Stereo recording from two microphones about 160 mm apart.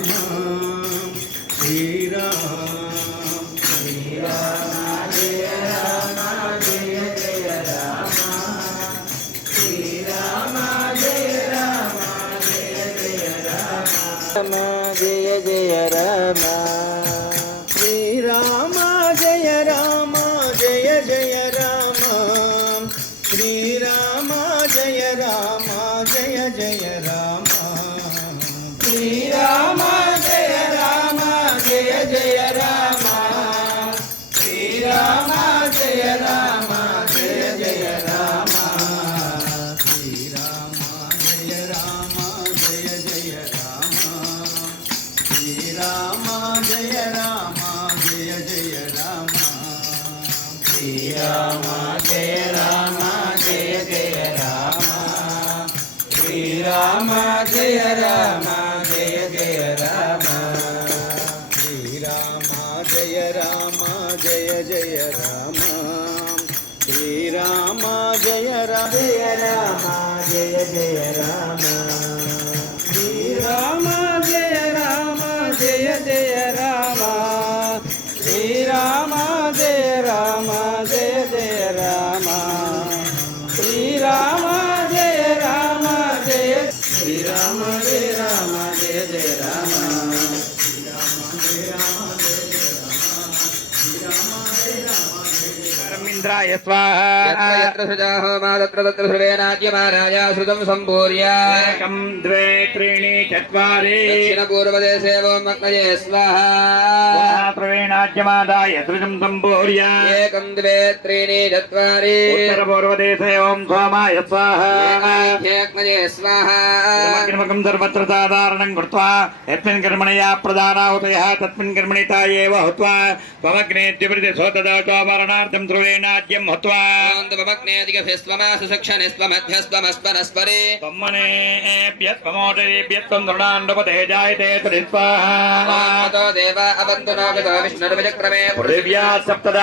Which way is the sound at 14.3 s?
40° left (ahead or behind).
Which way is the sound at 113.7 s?
15° right (ahead or behind).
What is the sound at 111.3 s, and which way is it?
Speech, 75° left (ahead or behind).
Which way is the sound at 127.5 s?
90° right.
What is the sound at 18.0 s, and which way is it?
Music, 60° left (ahead or behind).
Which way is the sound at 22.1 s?
90° left.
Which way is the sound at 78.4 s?
Centre (ahead or behind).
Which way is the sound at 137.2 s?
10° right (ahead or behind).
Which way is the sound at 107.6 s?
25° left (ahead or behind).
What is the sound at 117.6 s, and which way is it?
Speech, 35° right (ahead or behind).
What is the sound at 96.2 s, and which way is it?
Mantra, 20° right (ahead or behind).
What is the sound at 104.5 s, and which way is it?
Speech, 75° left (ahead or behind).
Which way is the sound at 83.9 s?
5° right (ahead or behind).